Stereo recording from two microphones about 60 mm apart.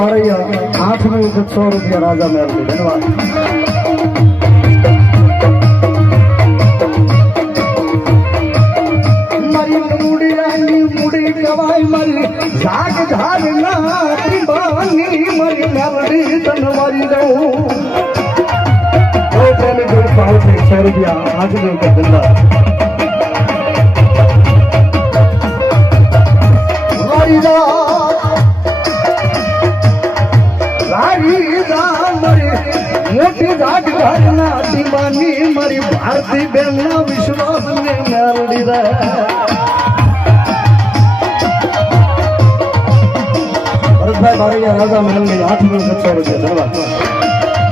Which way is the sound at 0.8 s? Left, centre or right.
Left.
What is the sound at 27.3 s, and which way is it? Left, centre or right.
Music, left.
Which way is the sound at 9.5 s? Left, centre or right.
Left.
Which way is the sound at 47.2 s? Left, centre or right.
Centre.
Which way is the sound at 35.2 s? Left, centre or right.
Centre.